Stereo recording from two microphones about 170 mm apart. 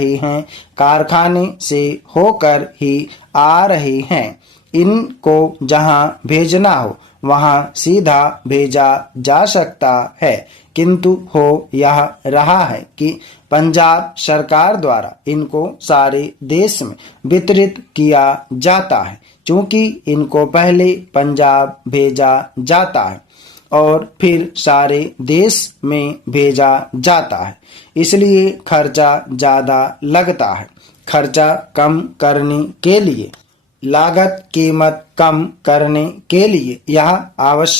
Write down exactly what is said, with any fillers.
रहे हैं, कारखाने से होकर ही आ रहे हैं। इनको जहां भेजना हो वहां सीधा भेजा जा सकता है, किंतु हो यह रहा है कि पंजाब सरकार द्वारा इनको सारे देश में वितरित किया जाता है, क्योंकि इनको पहले पंजाब भेजा जाता है और फिर सारे देश में भेजा जाता है, इसलिए खर्चा ज़्यादा लगता है। खर्चा कम करने के लिए, लागत कीमत कम करने के लिए यह आवश्यक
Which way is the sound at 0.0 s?
30° left (ahead or behind).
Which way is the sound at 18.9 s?
35° left (ahead or behind).